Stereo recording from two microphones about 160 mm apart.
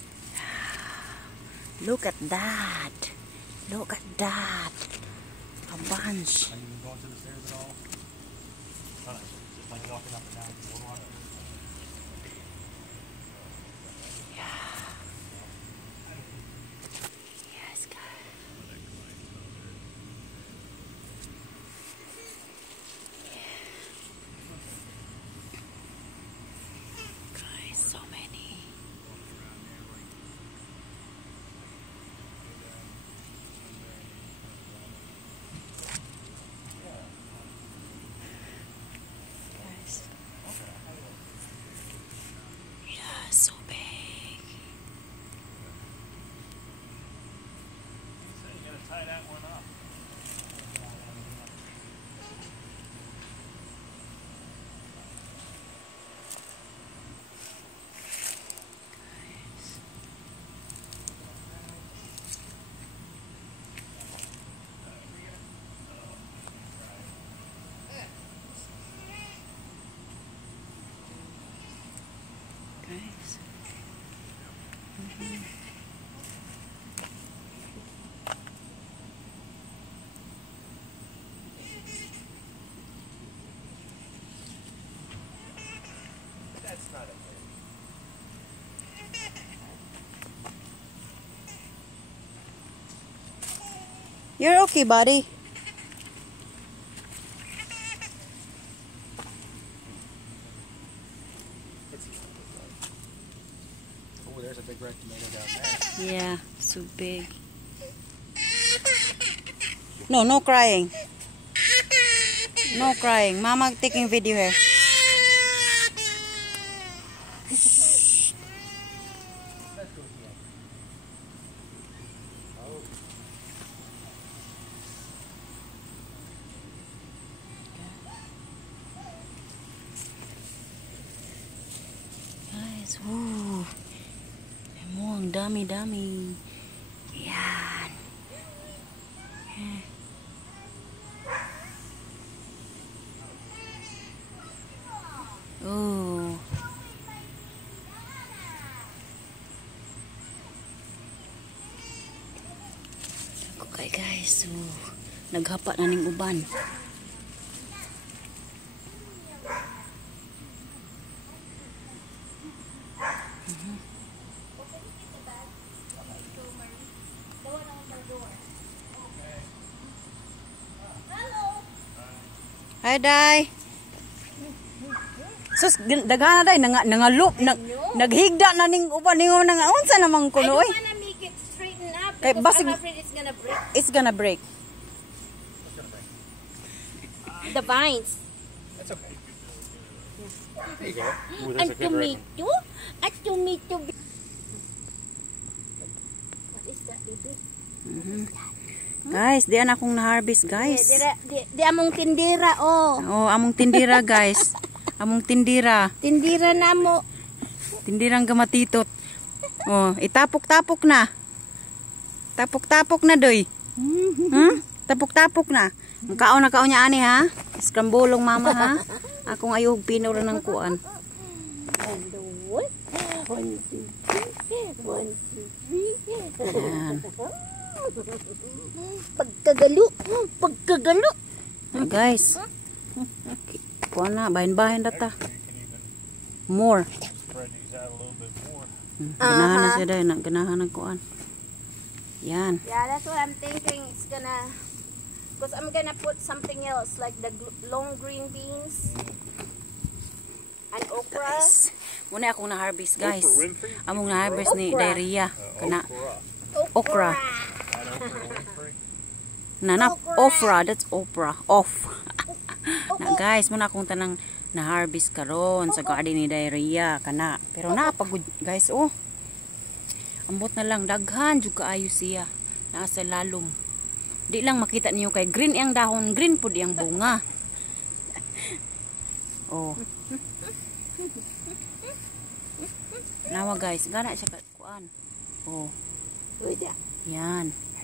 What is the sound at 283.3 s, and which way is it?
Speech, 5° right (ahead or behind).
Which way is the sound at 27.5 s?
10° right (ahead or behind).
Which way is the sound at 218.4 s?
20° right (ahead or behind).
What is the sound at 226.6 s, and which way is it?
Speech, centre (ahead or behind).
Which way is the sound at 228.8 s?
20° right (ahead or behind).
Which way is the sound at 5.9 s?
10° right (ahead or behind).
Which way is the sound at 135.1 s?
10° right (ahead or behind).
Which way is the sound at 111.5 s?
65° right (ahead or behind).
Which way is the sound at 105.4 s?
25° right (ahead or behind).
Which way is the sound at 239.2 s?
15° right (ahead or behind).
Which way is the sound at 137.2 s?
10° right (ahead or behind).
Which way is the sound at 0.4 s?
5° right (ahead or behind).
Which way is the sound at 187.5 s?
25° right (ahead or behind).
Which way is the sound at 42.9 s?
5° left (ahead or behind).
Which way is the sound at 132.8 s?
Centre (ahead or behind).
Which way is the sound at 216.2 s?
Centre (ahead or behind).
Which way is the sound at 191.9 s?
40° right (ahead or behind).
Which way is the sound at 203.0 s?
Centre (ahead or behind).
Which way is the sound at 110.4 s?
15° right (ahead or behind).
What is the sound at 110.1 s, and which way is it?
Speech, 35° right (ahead or behind).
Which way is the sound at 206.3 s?
35° right (ahead or behind).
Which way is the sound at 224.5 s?
20° right (ahead or behind).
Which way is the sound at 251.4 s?
Centre (ahead or behind).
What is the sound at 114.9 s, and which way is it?
Cat, 25° right (ahead or behind).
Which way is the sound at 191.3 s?
35° right (ahead or behind).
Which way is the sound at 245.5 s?
15° left (ahead or behind).